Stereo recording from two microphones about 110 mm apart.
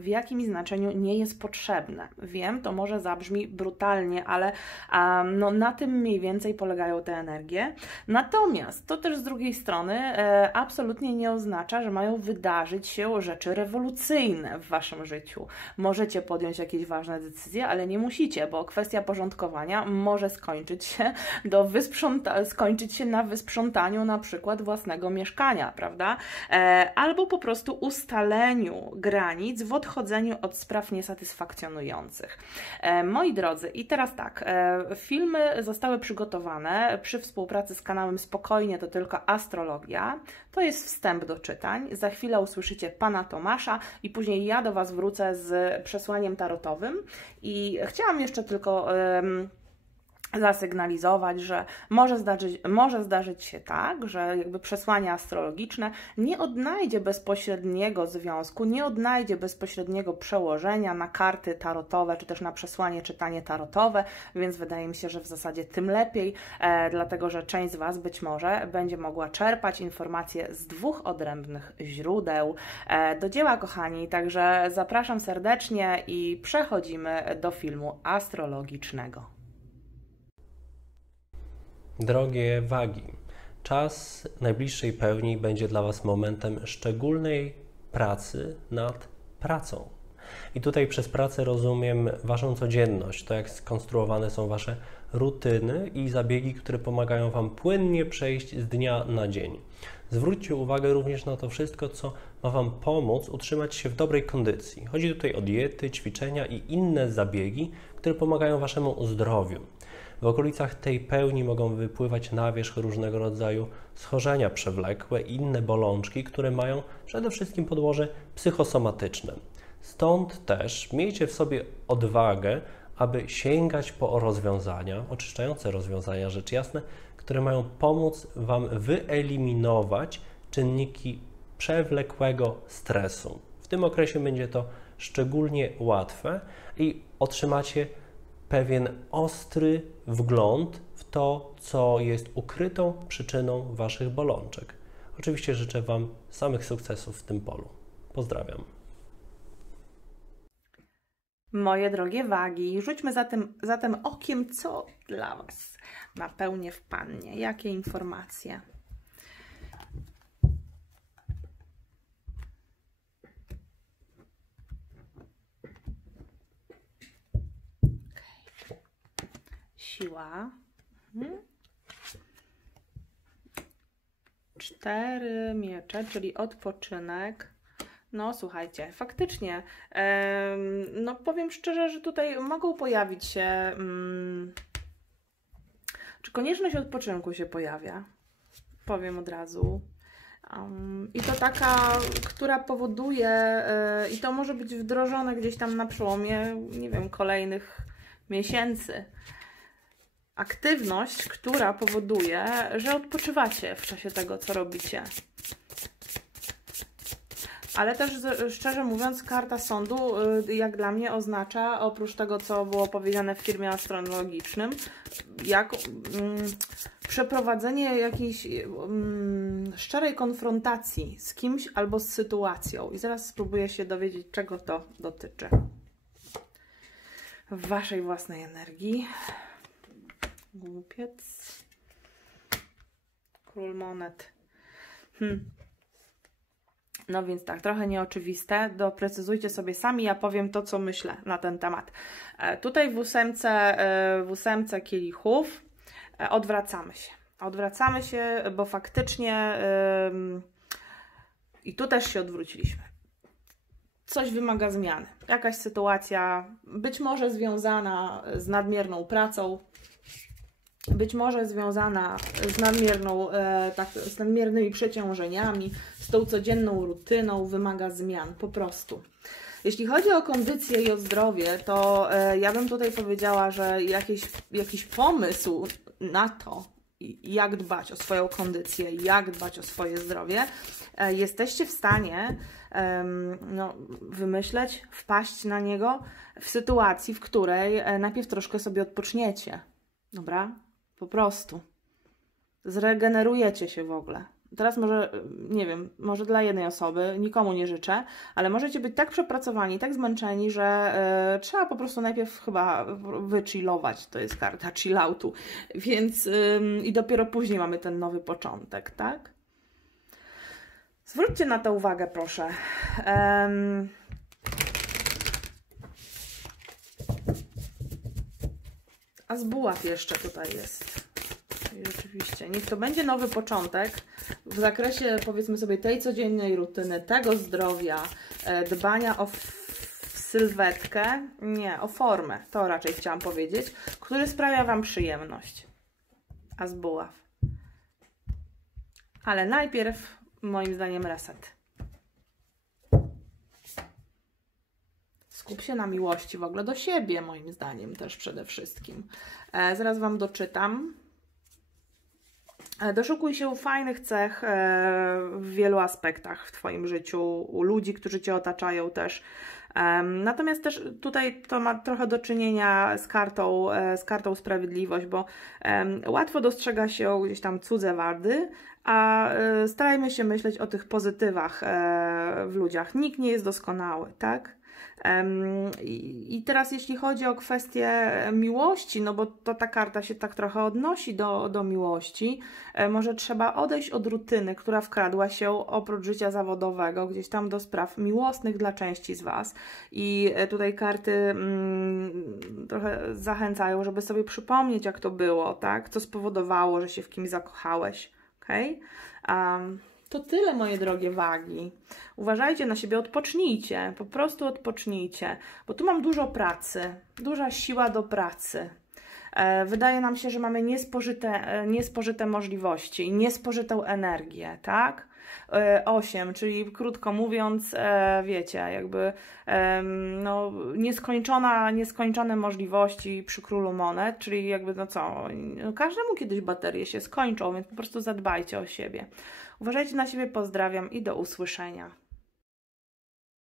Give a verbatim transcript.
w jakim znaczeniu nie jest potrzebne. Wiem, to może zabrzmi brutalnie, ale um, no, na tym mniej więcej polegają te energie. Natomiast to też z drugiej strony e, absolutnie nie oznacza, że mają wydarzyć się rzeczy rewolucyjne w Waszym życiu. Możecie podjąć jakieś ważne decyzje, ale nie musicie, bo kwestia porządkowania może skończyć się, do wysprząta skończyć się na wysprzątaniu na przykład własnego mieszkania, prawda? E, albo po prostu ustaleniu granic w odchodzeniu od spraw niesatysfakcjonujących. E, moi drodzy, i teraz tak, e, filmy zostały przygotowane przy współpracy z kanałem Spokojnie to tylko astrologia. To jest wstęp do czytań. Za chwilę usłyszycie pana Tomasza i później ja do Was wrócę z przesłaniem tarotowym. I chciałam jeszcze tylko e, zasygnalizować, że może zdarzyć, może zdarzyć się tak, że jakby przesłanie astrologiczne nie odnajdzie bezpośredniego związku, nie odnajdzie bezpośredniego przełożenia na karty tarotowe, czy też na przesłanie, czytanie tarotowe, więc wydaje mi się, że w zasadzie tym lepiej, e, dlatego że część z Was być może będzie mogła czerpać informacje z dwóch odrębnych źródeł. E, do dzieła, kochani, także zapraszam serdecznie i przechodzimy do filmu astrologicznego. Drogie wagi, czas najbliższej pełni będzie dla Was momentem szczególnej pracy nad pracą. I tutaj przez pracę rozumiem Waszą codzienność, to jak skonstruowane są Wasze rutyny i zabiegi, które pomagają Wam płynnie przejść z dnia na dzień. Zwróćcie uwagę również na to wszystko, co ma Wam pomóc utrzymać się w dobrej kondycji. Chodzi tutaj o diety, ćwiczenia i inne zabiegi, które pomagają Waszemu zdrowiu. W okolicach tej pełni mogą wypływać na wierzch różnego rodzaju schorzenia przewlekłe i inne bolączki, które mają przede wszystkim podłoże psychosomatyczne. Stąd też miejcie w sobie odwagę, aby sięgać po rozwiązania, oczyszczające rozwiązania, rzecz jasna, które mają pomóc Wam wyeliminować czynniki przewlekłego stresu. W tym okresie będzie to szczególnie łatwe i otrzymacie pewien ostry wgląd w to, co jest ukrytą przyczyną Waszych bolączek. Oczywiście życzę Wam samych sukcesów w tym polu. Pozdrawiam. Moje drogie wagi, rzućmy zatem, zatem okiem, co dla Was na pełnię wpadnie. Jakie informacje? Siła. Mhm. Cztery miecze, czyli odpoczynek. No słuchajcie, faktycznie, yy, no powiem szczerze, że tutaj mogą pojawić się, yy, czy konieczność odpoczynku się pojawia, powiem od razu. Um, I to taka, która powoduje, yy, i to może być wdrożone gdzieś tam na przełomie, nie wiem, kolejnych miesięcy. Aktywność, która powoduje, że odpoczywacie w czasie tego, co robicie. Ale też, szczerze mówiąc, karta sądu, jak dla mnie, oznacza, oprócz tego, co było powiedziane w filmie astrologicznym, jak mm, przeprowadzenie jakiejś mm, szczerej konfrontacji z kimś albo z sytuacją. I zaraz spróbuję się dowiedzieć, czego to dotyczy. W Waszej własnej energii. Głupiec. Król monet. Hmm. No więc tak, trochę nieoczywiste, doprecyzujcie sobie sami, ja powiem to, co myślę na ten temat. Tutaj w ósemce, w ósemce kielichów odwracamy się. Odwracamy się, bo faktycznie yy, i tu też się odwróciliśmy. Coś wymaga zmiany. Jakaś sytuacja, być może związana z nadmierną pracą, być może związana z, nadmierną, e, tak, z nadmiernymi przeciążeniami, z tą codzienną rutyną, wymaga zmian po prostu. Jeśli chodzi o kondycję i o zdrowie, to e, ja bym tutaj powiedziała, że jakiś, jakiś pomysł na to, jak dbać o swoją kondycję, jak dbać o swoje zdrowie, e, jesteście w stanie e, no, wymyśleć, wpaść na niego w sytuacji, w której e, najpierw troszkę sobie odpoczniecie. Dobra? Po prostu. Zregenerujecie się w ogóle. Teraz może, nie wiem, może dla jednej osoby, nikomu nie życzę, ale możecie być tak przepracowani, tak zmęczeni, że y, trzeba po prostu najpierw chyba wychillować. To jest karta chilloutu. Więc y, i dopiero później mamy ten nowy początek, tak? Zwróćcie na to uwagę, proszę. Um, A z buław jeszcze tutaj jest. I rzeczywiście, niech to będzie nowy początek w zakresie, powiedzmy sobie, tej codziennej rutyny, tego zdrowia, dbania o sylwetkę, nie, o formę, to raczej chciałam powiedzieć, który sprawia Wam przyjemność. A z buław. Ale najpierw, moim zdaniem, reset. Skup się na miłości w ogóle do siebie, moim zdaniem też przede wszystkim. E, zaraz Wam doczytam. E, doszukuj się fajnych cech e, w wielu aspektach w Twoim życiu, u ludzi, którzy Cię otaczają też. E, natomiast też tutaj to ma trochę do czynienia z kartą, e, z kartą sprawiedliwość, bo e, łatwo dostrzega się gdzieś tam cudze wady, a e, starajmy się myśleć o tych pozytywach e, w ludziach. Nikt nie jest doskonały, tak? I teraz jeśli chodzi o kwestię miłości, no bo to ta karta się tak trochę odnosi do, do miłości, może trzeba odejść od rutyny, która wkradła się oprócz życia zawodowego gdzieś tam do spraw miłosnych dla części z Was. I tutaj karty mm, trochę zachęcają, żeby sobie przypomnieć, jak to było, tak? Co spowodowało, że się w kimś zakochałeś, okej? Um, To tyle, moje drogie wagi. Uważajcie na siebie, odpocznijcie, po prostu odpocznijcie, bo tu mam dużo pracy, duża siła do pracy. E, wydaje nam się, że mamy niespożyte, e, niespożyte możliwości, niespożytą energię, tak? E, osiem, czyli krótko mówiąc, e, wiecie, jakby e, no, nieskończona, nieskończone możliwości przy królu monet, czyli jakby no co, no, każdemu kiedyś baterie się skończą, więc po prostu zadbajcie o siebie. Uważajcie na siebie, pozdrawiam i do usłyszenia.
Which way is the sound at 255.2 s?
35° right (ahead or behind).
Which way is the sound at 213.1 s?
15° right (ahead or behind).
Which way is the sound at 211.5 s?
45° right (ahead or behind).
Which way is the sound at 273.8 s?
30° right (ahead or behind).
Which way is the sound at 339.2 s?
20° right (ahead or behind).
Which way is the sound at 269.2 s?
30° right (ahead or behind).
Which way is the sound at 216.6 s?
30° right (ahead or behind).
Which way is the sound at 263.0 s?
55° right (ahead or behind).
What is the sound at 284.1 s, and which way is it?
Speech, 20° right (ahead or behind).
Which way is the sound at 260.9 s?
45° right (ahead or behind).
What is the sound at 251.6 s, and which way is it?
Speech, 25° right (ahead or behind).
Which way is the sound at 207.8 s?
25° right (ahead or behind).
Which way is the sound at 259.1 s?
55° right (ahead or behind).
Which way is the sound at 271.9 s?
30° right (ahead or behind).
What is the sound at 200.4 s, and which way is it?
Speech, 25° right (ahead or behind).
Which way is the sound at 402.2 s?
20° right (ahead or behind).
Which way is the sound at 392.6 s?
20° right (ahead or behind).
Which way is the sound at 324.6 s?
45° right (ahead or behind).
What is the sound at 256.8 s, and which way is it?
Speech, 45° right (ahead or behind).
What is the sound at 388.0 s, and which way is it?
Speech, 30° right (ahead or behind).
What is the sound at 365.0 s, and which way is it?
Speech, 20° right (ahead or behind).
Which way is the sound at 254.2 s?
70° right (ahead or behind).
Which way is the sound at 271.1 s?
50° right (ahead or behind).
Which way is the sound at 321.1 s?
85° right.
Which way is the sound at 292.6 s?
35° right (ahead or behind).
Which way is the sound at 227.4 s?
15° right (ahead or behind).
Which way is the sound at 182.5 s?
30° right (ahead or behind).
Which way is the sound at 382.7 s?
25° right (ahead or behind).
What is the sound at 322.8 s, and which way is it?
Speech, 25° right (ahead or behind).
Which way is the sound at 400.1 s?
60° right (ahead or behind).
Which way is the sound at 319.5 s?
30° right (ahead or behind).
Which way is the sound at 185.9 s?
20° right (ahead or behind).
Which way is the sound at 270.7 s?
70° right (ahead or behind).